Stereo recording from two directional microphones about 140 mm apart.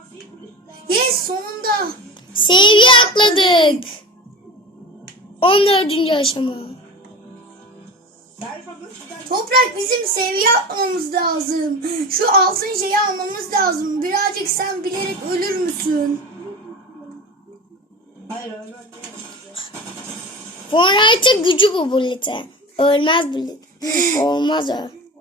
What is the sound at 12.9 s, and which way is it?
A child's voice, 90° right.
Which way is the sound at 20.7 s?
35° left (ahead or behind).